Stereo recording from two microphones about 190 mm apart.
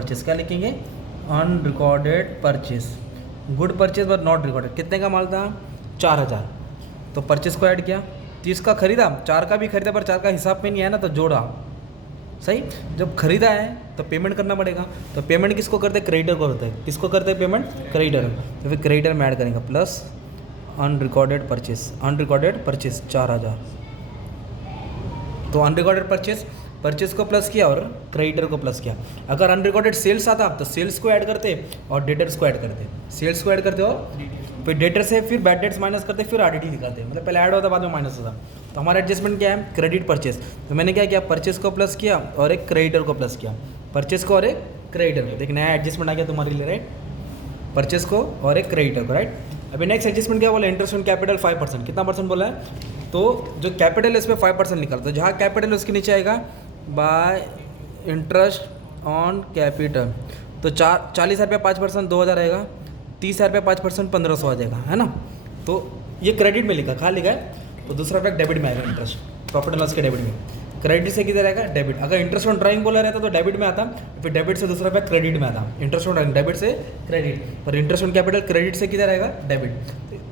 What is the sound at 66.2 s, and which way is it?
A man's voice, 40° right (ahead or behind).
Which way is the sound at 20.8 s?
45° right (ahead or behind).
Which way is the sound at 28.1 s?
35° right (ahead or behind).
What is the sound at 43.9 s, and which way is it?
A man's voice, 45° right (ahead or behind).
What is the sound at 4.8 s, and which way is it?
A man's voice, 60° right (ahead or behind).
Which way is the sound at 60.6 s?
60° right (ahead or behind).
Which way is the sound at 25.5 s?
55° right (ahead or behind).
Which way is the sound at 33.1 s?
55° right (ahead or behind).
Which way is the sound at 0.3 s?
75° right (ahead or behind).